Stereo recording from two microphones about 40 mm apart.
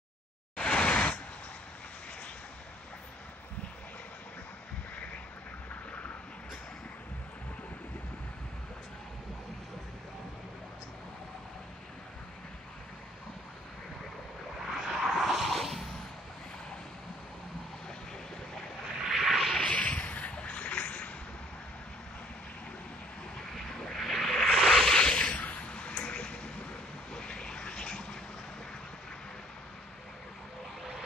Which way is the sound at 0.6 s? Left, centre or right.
Left.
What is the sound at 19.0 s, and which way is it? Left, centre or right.
Vehicle, centre.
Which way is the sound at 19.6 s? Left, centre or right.
Left.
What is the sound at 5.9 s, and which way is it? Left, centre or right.
Vehicle, left.